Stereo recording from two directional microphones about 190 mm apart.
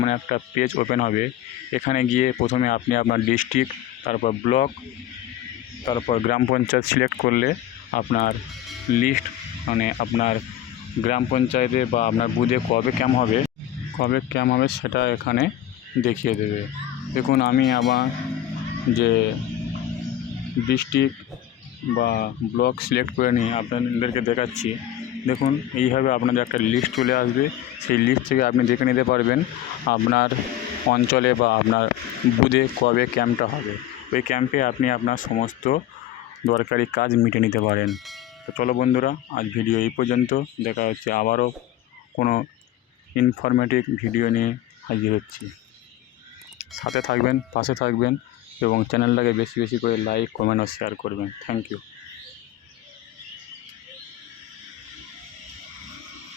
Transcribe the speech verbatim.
মানে একটা page open হবে। এখানে গিয়ে প্রথমে আপনি আপনার ডিস্ট্রিক্ট, তারপর ব্লক, তারপর গ্রাম পঞ্চায়েত সিলেক্ট করলে আপনার লিস্ট মানে আপনার গ্রাম পঞ্চায়েতে বা আপনার বুথে কবে ক্যাম্প হবে কবে ক্যাম্প হবে সেটা এখানে দেখিয়ে দেবে। দেখুন আমি আবার যে ডিস্ট্রিক্ট বা ব্লক সিলেক্ট করে নিয়ে আপনাদেরকে দেখাচ্ছি। দেখুন এইভাবে আপনাদের একটা লিস্ট চলে আসবে। সেই লিস্ট থেকে আপনি দেখে নিতে পারবেন আপনার অঞ্চলে বা আপনার বুথে কবে ক্যাম্পটা হবে। ওই ক্যাম্পে আপনি আপনার সমস্ত দরকারি কাজ মিটে নিতে পারেন। তো চলো বন্ধুরা, আজ ভিডিও এই পর্যন্ত। দেখা হচ্ছে আবারও কোনো ইনফরমেটিভ ভিডিও নিয়ে হাজির হচ্ছি। সাথে থাকবেন, পাশে থাকবেন এবং চ্যানেলটাকে বেশি বেশি করে লাইক, কমেন্ট ও শেয়ার করবেন। Thank you.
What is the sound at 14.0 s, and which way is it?
Speech, 60° left (ahead or behind).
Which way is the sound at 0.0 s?
45° left (ahead or behind).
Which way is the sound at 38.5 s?
45° left (ahead or behind).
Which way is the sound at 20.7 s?
60° left (ahead or behind).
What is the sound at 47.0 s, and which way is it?
Speech, 55° left (ahead or behind).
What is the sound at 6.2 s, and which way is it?
Speech, 50° left (ahead or behind).